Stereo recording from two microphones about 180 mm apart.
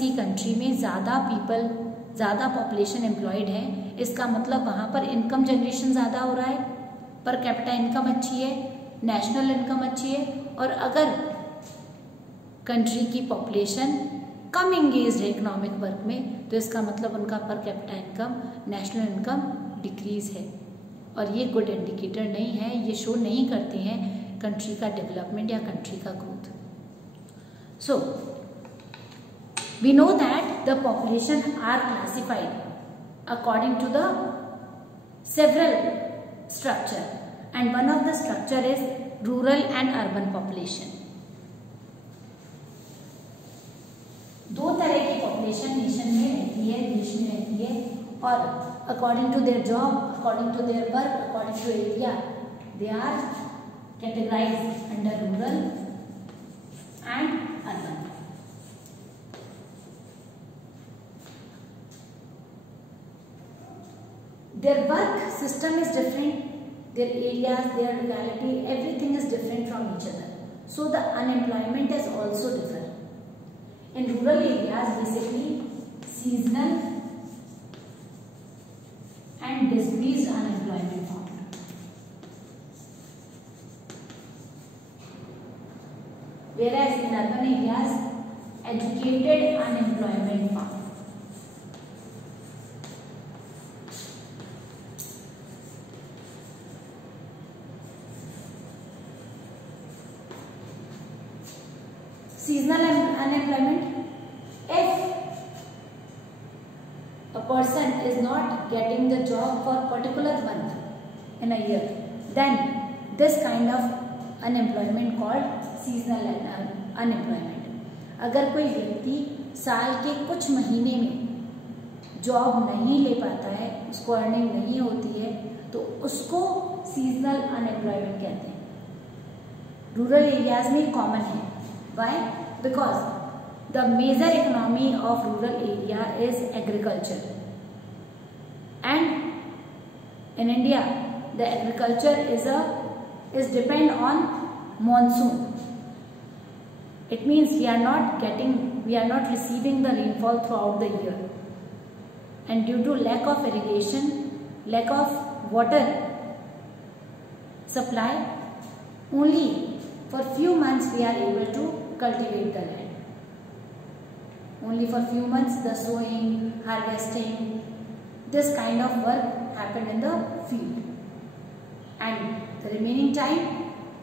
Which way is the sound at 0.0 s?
Centre (ahead or behind).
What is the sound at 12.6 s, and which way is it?
A woman's voice, centre (ahead or behind).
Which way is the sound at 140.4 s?
10° right (ahead or behind).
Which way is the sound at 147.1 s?
10° right (ahead or behind).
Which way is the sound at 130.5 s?
15° right (ahead or behind).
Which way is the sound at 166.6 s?
15° right (ahead or behind).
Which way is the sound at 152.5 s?
10° right (ahead or behind).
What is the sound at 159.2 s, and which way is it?
A woman's voice, 20° right (ahead or behind).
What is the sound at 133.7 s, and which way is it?
A woman's voice, 10° right (ahead or behind).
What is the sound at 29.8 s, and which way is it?
A woman's voice, centre (ahead or behind).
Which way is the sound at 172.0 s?
15° right (ahead or behind).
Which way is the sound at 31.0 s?
10° right (ahead or behind).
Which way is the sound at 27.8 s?
5° left (ahead or behind).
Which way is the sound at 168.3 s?
15° right (ahead or behind).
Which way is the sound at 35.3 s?
10° right (ahead or behind).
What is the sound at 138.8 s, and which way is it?
A woman's voice, 10° right (ahead or behind).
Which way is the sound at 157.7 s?
10° right (ahead or behind).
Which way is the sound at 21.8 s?
Centre (ahead or behind).